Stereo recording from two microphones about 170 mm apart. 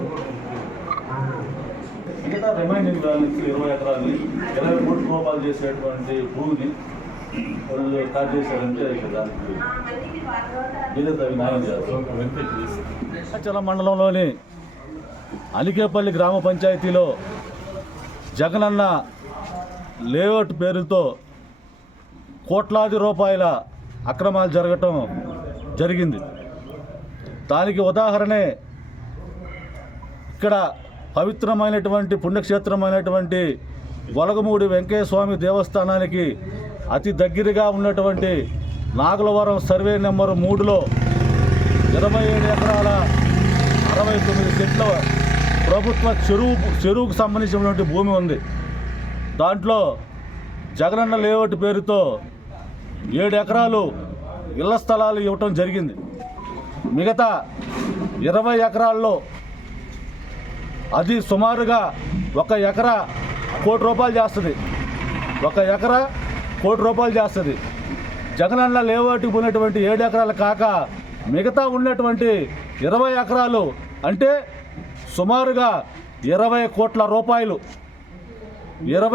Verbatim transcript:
మిగతా remaining balance ఇరవై ఎకరాలు ఇరవై మూడు రూపాయలు చేసేటువంటి భూమిని వాళ్ళు స్టార్ట్ చేశారంటే దానికి మిగతా న్యాయం చేస్తారు. చల మండలంలోని అలికేపల్లి గ్రామ పంచాయతీలో జగనన్న లేఅవుట్ పేరుతో కోట్లాది రూపాయల అక్రమాలు జరగటం జరిగింది. దానికి ఉదాహరణే ఇక్కడ పవిత్రమైనటువంటి పుణ్యక్షేత్రమైనటువంటి గొలగమూడి వెంకయ్య స్వామి దేవస్థానానికి అతి దగ్గరగా ఉన్నటువంటి నాగులవరం సర్వే నెంబరు మూడులో ఇరవై ఏడు ఎకరాల అరవై తొమ్మిది సెంట్ల ప్రభుత్వ చెరువు చెరువుకు సంబంధించినటువంటి భూమి ఉంది. దాంట్లో జగనన్న లేఅవుట్ పేరుతో ఏడు ఎకరాలు ఇళ్ల స్థలాలు ఇవ్వటం జరిగింది. మిగతా ఇరవై ఎకరాల్లో అది సుమారుగా ఒక ఎకరా కోటి రూపాయలు చేస్తుంది. ఒక ఎకరా కోటి రూపాయలు చేస్తుంది. జగనన్న లేఅవుట్కి పోయినటువంటి ఏడు ఎకరాలు కాక మిగతా ఉన్నటువంటి ఇరవై ఎకరాలు అంటే సుమారుగా ఇరవై కోట్ల రూపాయలు ఇరవై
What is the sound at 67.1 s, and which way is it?
A man's voice, 30° left (ahead or behind).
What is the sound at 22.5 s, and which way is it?
A man's voice, 30° left (ahead or behind).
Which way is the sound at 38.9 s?
30° left (ahead or behind).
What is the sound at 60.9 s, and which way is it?
A man's voice, 35° left (ahead or behind).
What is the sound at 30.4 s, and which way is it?
A man's voice, 25° left (ahead or behind).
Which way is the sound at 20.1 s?
30° left (ahead or behind).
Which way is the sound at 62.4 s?
30° left (ahead or behind).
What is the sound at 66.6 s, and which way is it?
Speech, 10° left (ahead or behind).